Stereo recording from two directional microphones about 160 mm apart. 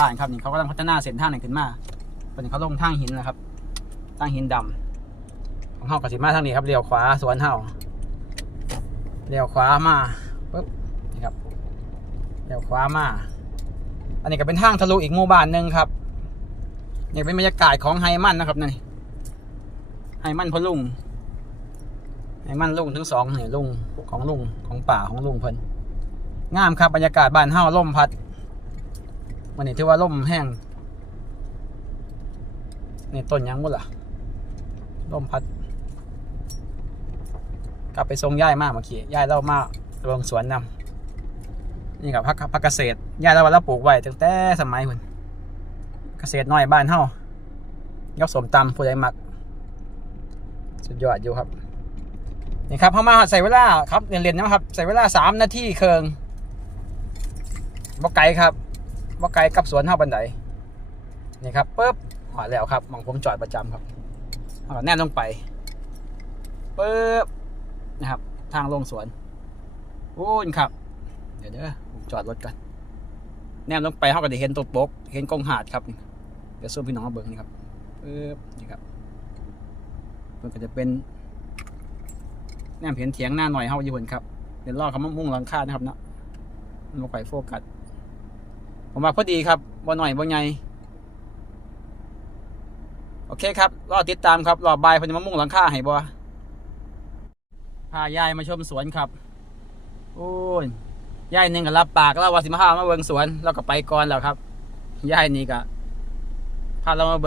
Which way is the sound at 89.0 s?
5° left (ahead or behind).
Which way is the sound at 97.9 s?
15° right (ahead or behind).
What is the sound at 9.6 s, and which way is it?
Speech, 25° right (ahead or behind).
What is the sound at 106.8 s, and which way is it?
Speech, 5° right (ahead or behind).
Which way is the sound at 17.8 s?
5° right (ahead or behind).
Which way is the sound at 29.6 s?
25° right (ahead or behind).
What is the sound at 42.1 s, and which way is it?
A man's voice, centre (ahead or behind).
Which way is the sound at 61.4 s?
10° left (ahead or behind).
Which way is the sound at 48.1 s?
20° left (ahead or behind).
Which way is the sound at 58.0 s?
10° left (ahead or behind).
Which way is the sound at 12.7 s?
5° right (ahead or behind).